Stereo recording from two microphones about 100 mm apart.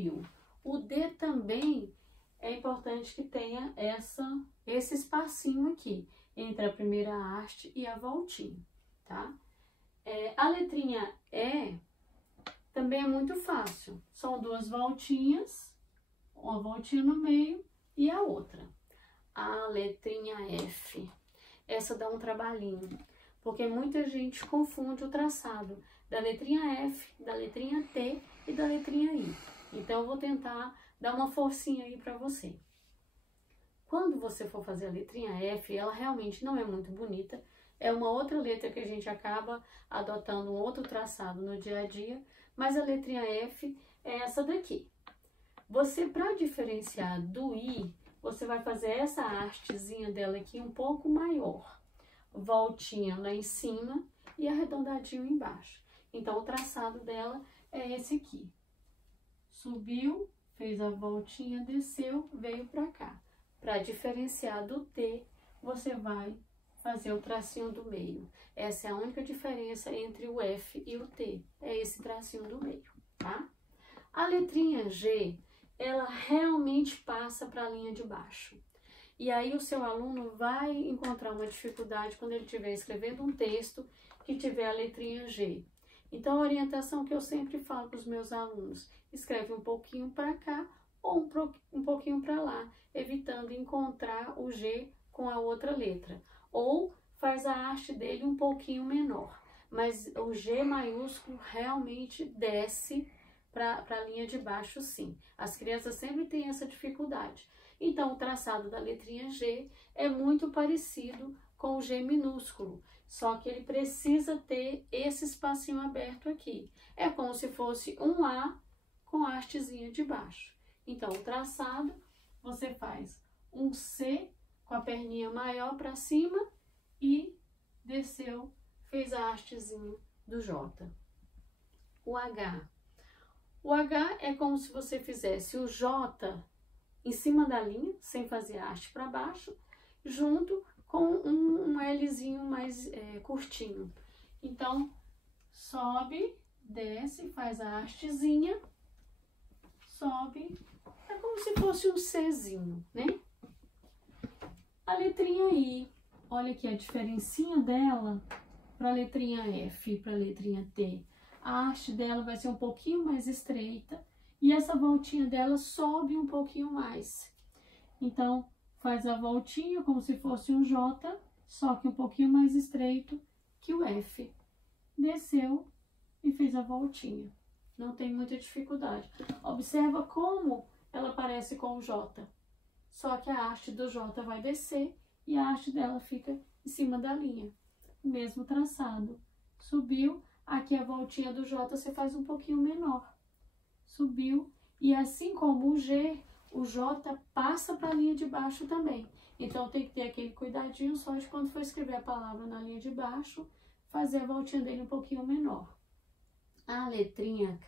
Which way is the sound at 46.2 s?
15° left (ahead or behind).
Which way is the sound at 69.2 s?
15° left (ahead or behind).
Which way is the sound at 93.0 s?
15° left (ahead or behind).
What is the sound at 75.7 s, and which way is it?
Speech, 5° left (ahead or behind).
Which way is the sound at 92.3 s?
15° left (ahead or behind).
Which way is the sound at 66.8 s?
5° left (ahead or behind).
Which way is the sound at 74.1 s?
15° left (ahead or behind).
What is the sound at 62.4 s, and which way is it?
A woman's voice, 10° left (ahead or behind).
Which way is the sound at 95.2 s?
20° left (ahead or behind).